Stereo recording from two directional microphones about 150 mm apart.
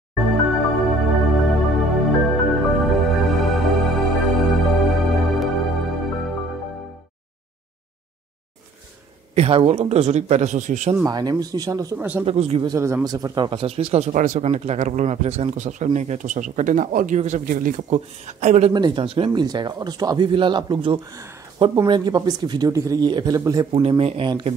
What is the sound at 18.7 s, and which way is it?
Speech, 30° right (ahead or behind).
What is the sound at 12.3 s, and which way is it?
Speech, 40° right (ahead or behind).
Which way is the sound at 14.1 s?
55° right (ahead or behind).